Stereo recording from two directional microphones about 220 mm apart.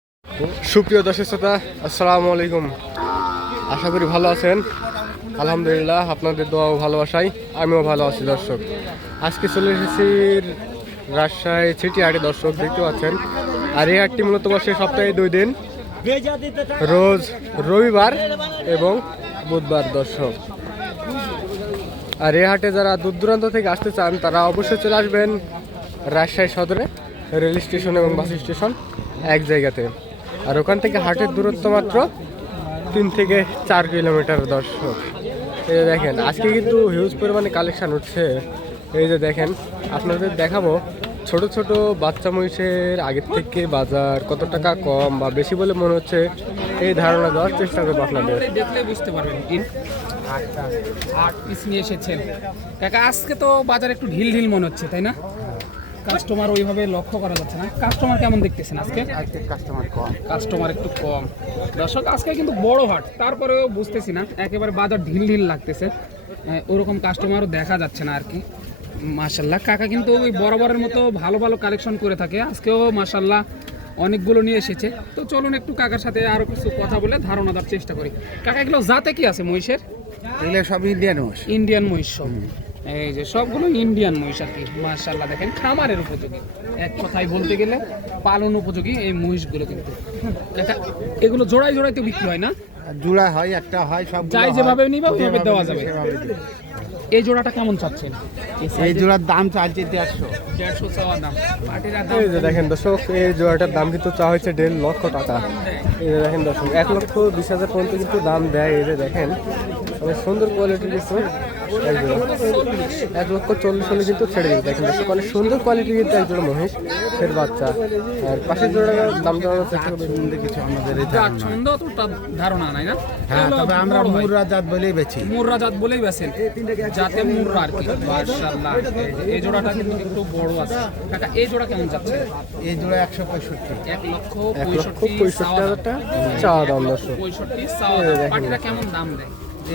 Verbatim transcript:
সুপ্রিয় দর্শক শ্রোতা, আসসালামু আলাইকুম। আশা করি ভালো আছেন। আলহামদুলিল্লাহ, আপনাদের দোয়া ও ভালোবাসায় আমিও ভালো আছি। দর্শক, আজকে চলে এসেছি রাজশাহী সিটি হাটে। দর্শক দেখতে পাচ্ছেন, আর এই হাটটি মূলত বসে সপ্তাহে দুই দিন, রোজ রবিবার এবং বুধবার। দর্শক, আর এই হাটে যারা দূর দূরান্ত থেকে আসতে চান তারা অবশ্যই চলে আসবেন রাজশাহী সদরে, রেল স্টেশন এবং বাস স্টেশন এক জায়গাতে। আর ওখান থেকে হাটের দূরত্ব মাত্র তিন থেকে চার কিলোমিটার। দর্শক, এই যে দেখেন, আজকে কিন্তু হিউজ পরিমাণে কালেকশান উঠছে। এই যে দেখেন, আপনাদের দেখাবো ছোট ছোট বাচ্চা মহিষের আগের থেকে বাজার কত টাকা কম বা বেশি বলে মনে হচ্ছে, এই ধারণা দেওয়ার চেষ্টা করবো আপনাদের। দেখলে বুঝতে পারবেন আট পিস নিয়ে এসেছেন কাকা। আজকে তো বাজার একটু ঢিল ঢিল মনে হচ্ছে, তাই না? কাস্টমার ওইভাবে লক্ষ্য করা যাচ্ছে না। কাস্টমার কেমন দেখতেছেন আজকে? আজকে কাস্টমার কম, কাস্টমার একটু কম। দর্শক, আজকে কিন্তু বড় হাট, তারপরেও বুঝতেছি না, একেবারে বাজার ঢিল ঢিল লাগতেছে, ওরকম কাস্টমারও দেখা যাচ্ছে না আর কি। মাশাল্লাহ, কাকা কিন্তু ওই বরাবরের মতো ভালো ভালো কালেকশন করে থাকে। আজকেও মাশাল্লাহ অনেকগুলো নিয়ে এসেছে। তো চলুন একটু কাকার সাথে আরও কিছু কথা বলে ধারণা দেওয়ার চেষ্টা করি। কাকা, এগুলো জাতে কি আছে মহিষের? এগুলো সব ইন্ডিয়ান মহিষ। ইন্ডিয়ান মহিষ সব, এই যে সবগুলো ইন্ডিয়ান মহিষ আর কি। মাশাল্লাহ, দেখেন খামারের উপযোগী, এক কথায় বলতে গেলে পালন উপযোগী এই মহিষগুলো। কিন্তু এগুলো জোড়ায় জোড়ায় তো বিক্রি হয় না? জোড়া হয়, একটা হয়, সব যাই যেভাবে নিবে ওইভাবে দেওয়া যাবে। এই জোড়াটা কেমন চাচ্ছেন? এই জোড়ার দাম চাচ্ছি দেড়শো দেড়শো চাওয়া দাম। এই যে দেখেন দর্শক, এই জোড়াটার দাম কিন্তু চা হয়েছে দেড় লক্ষ টাকা। এই যে দেখেন দর্শক, এক লক্ষ বিশ হাজার পর্যন্ত কিন্তু দাম দেয়। এই যে দেখেন, অনেক সুন্দর কোয়ালিটির কিছু এক জোড়া, এক লক্ষ চল্লিশ হলে কিন্তু ছেড়ে দিবে। দেখেন দর্শক, অনেক সুন্দর কোয়ালিটির কিন্তু এক জোড়া মহিষ ফের বাচ্চা। আর পাশের জোড়াটার দাম জানানোর চেষ্টা করবে কিছু আমাদের ধারণা নাই না? হ্যাঁ, তবে আমরা মুররা জাত বলেই বেছি, মুররা জাত বলেই বেছেন, যাতে মুররা আর কি। মাশাআল্লাহ, এই জোড়াটা কিন্তু একটু বড় আছে। কাকা, এই জোড়া কেমন যাচ্ছে? এই জোড়া একশো পঁয়ষট্টি, এক লক্ষ পঁয়ষট্টি হাজার টাকা চাওয়া দাম। দর্শক, পঁয়ষট্টি চাওয়া দাম। পাটিরা কেমন দাম দেয়?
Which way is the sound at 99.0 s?
40° right (ahead or behind).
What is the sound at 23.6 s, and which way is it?
Speech, 15° left (ahead or behind).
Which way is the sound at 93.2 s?
40° right (ahead or behind).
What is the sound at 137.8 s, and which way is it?
Speech, 55° left (ahead or behind).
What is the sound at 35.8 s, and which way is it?
Speech, 15° left (ahead or behind).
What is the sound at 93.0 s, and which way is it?
Speech, 40° right (ahead or behind).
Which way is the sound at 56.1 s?
35° left (ahead or behind).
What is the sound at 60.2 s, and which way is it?
Speech, 25° left (ahead or behind).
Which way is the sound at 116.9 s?
20° right (ahead or behind).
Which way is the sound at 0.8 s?
10° left (ahead or behind).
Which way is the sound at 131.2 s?
55° left (ahead or behind).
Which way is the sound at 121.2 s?
55° left (ahead or behind).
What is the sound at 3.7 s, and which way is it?
A man's voice, 10° left (ahead or behind).